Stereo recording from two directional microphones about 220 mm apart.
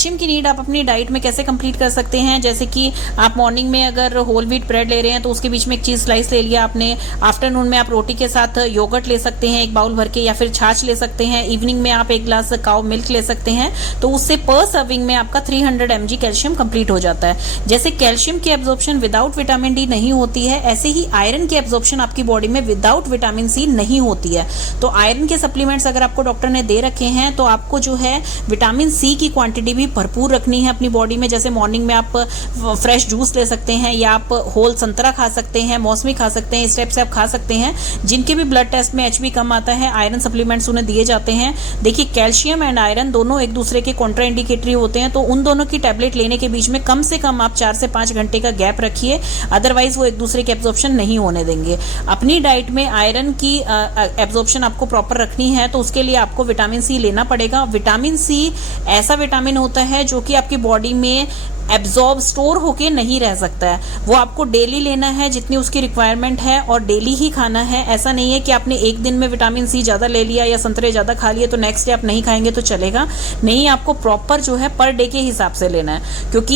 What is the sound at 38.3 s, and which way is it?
A woman's voice, 35° right (ahead or behind).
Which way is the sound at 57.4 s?
30° right (ahead or behind).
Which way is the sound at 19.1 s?
35° right (ahead or behind).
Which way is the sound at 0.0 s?
35° right (ahead or behind).